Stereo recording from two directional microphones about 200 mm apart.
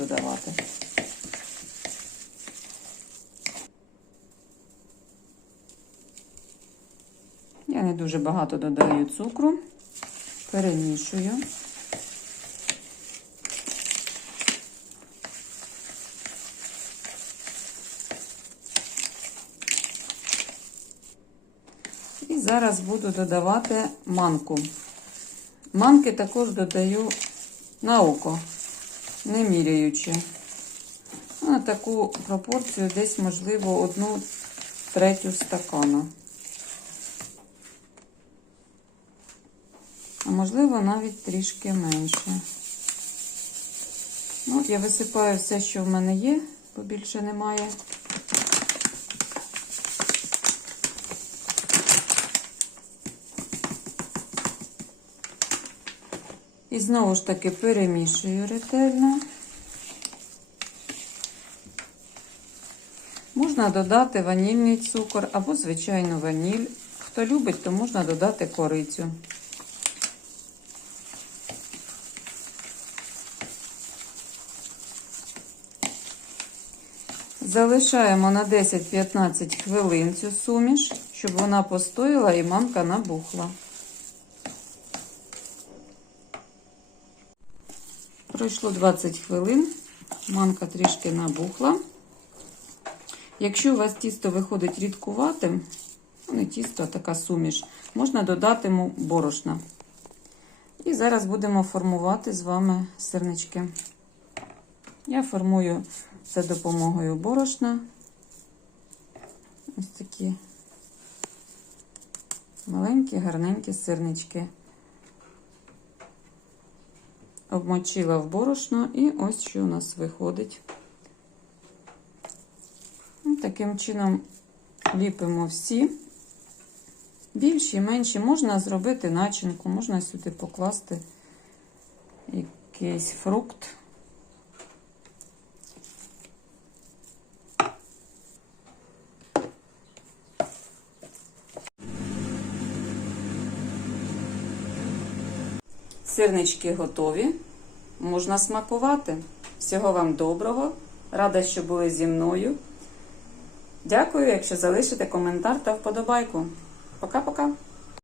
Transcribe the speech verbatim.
додавати. Я не дуже багато додаю цукру, перемішую. І зараз буду додавати манку. Манки також додаю на око, не міряючи. На таку пропорцію десь, можливо, одну третю стакана. А можливо, навіть трішки менше. Ну, я висипаю все, що в мене є, бо більше немає. І знову ж таки перемішую ретельно. Можна додати ванільний цукор або звичайну ваніль. Хто любить, то можна додати корицю. Залишаємо на десять-п'ятнадцять хвилин цю суміш, щоб вона постояла і манка набухла. Пройшло двадцять хвилин, манка трішки набухла. Якщо у вас тісто виходить рідкуватим, не тісто, а така суміш, можна додати йому борошна. І зараз будемо формувати з вами сирнички. Я формую за допомогою борошна. Ось такі маленькі, гарненькі сирнички. Обмочила в борошно і ось що у нас виходить. І таким чином ліпимо всі. Більші, менші. Можна зробити начинку, можна сюди покласти якийсь фрукт. Сирнички готові, можна смакувати. Всього вам доброго, рада, що були зі мною. Дякую, якщо залишите коментар та вподобайку. Пока-пока!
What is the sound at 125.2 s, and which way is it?
Speech, 15° left (ahead or behind).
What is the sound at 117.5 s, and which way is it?
Speech, 15° left (ahead or behind).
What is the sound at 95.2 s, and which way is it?
Speech, 15° left (ahead or behind).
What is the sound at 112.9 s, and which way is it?
Speech, 20° left (ahead or behind).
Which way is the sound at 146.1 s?
10° right (ahead or behind).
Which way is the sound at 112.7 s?
10° left (ahead or behind).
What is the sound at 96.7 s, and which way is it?
Speech, 20° left (ahead or behind).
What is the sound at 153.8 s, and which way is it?
Speech, 15° left (ahead or behind).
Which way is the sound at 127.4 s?
20° left (ahead or behind).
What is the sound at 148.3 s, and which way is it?
A woman's voice, centre (ahead or behind).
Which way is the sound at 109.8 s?
15° left (ahead or behind).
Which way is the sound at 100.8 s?
20° left (ahead or behind).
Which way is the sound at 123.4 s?
20° left (ahead or behind).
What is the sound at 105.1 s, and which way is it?
Speech, 5° left (ahead or behind).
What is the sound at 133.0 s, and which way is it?
Speech, 10° left (ahead or behind).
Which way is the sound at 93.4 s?
20° left (ahead or behind).